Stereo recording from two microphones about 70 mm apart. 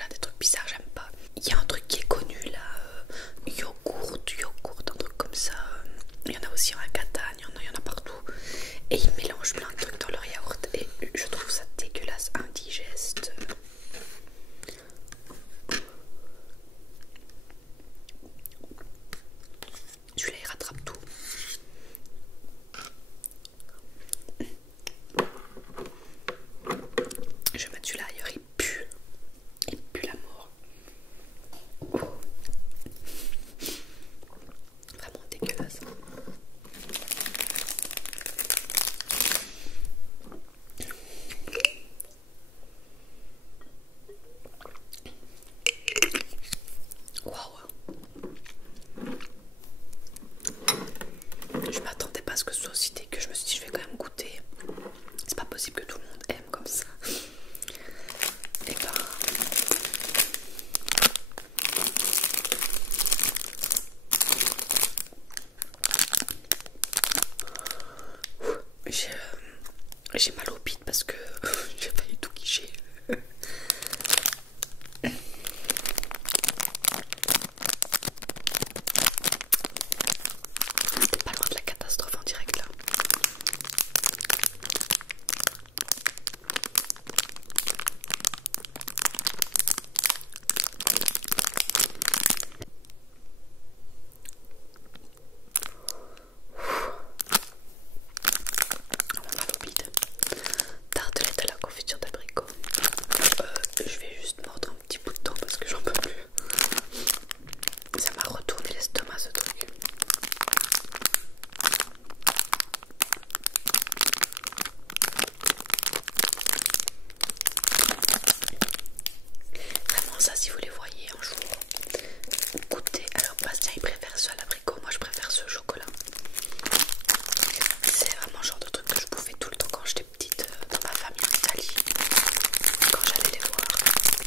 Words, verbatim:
des trucs bizarres, j'aime pas. Il y a un truc qui est connu là, euh, yogourt, yogourt, un truc comme ça. Il y en a aussi en Catane, il y en a, il y en a partout. Et ils mélangent plein de trucs dans leur yaourt et je trouve ça dégueulasse, indigeste. Celui-là il rattrape tout. Je vais mettre celui-là ailleurs, il pue. Il pue la mort. Vraiment dégueulasse. Parce que ce soit aussi dégueu, je me suis dit je vais quand même goûter. C'est pas possible que tout le monde aime comme ça. Et ben j'ai j'ai mal au bide parce que j'ai failli tout quicher.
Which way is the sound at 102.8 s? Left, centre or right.
Centre.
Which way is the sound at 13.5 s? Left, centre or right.
Right.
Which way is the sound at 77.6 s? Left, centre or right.
Left.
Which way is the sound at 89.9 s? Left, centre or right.
Right.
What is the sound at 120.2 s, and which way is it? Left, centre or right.
Whispering, centre.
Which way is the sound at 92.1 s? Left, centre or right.
Centre.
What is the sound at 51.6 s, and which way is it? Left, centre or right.
Whispering, centre.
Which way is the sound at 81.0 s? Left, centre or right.
Centre.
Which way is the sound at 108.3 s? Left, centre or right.
Centre.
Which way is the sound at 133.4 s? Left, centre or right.
Right.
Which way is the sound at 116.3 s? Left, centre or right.
Right.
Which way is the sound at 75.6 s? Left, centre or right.
Centre.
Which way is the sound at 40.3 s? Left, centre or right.
Centre.